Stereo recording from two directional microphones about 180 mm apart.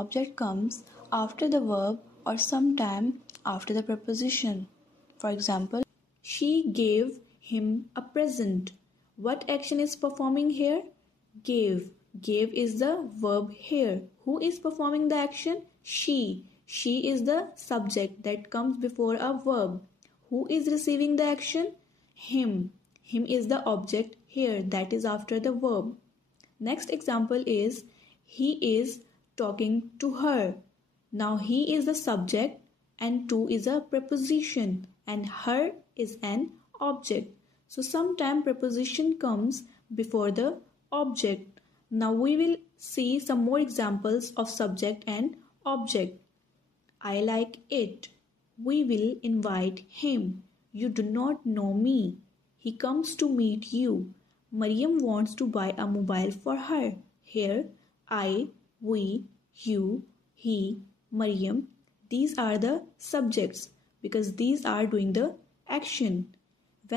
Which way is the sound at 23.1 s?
20° left (ahead or behind).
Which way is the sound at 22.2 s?
20° left (ahead or behind).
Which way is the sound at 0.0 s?
15° left (ahead or behind).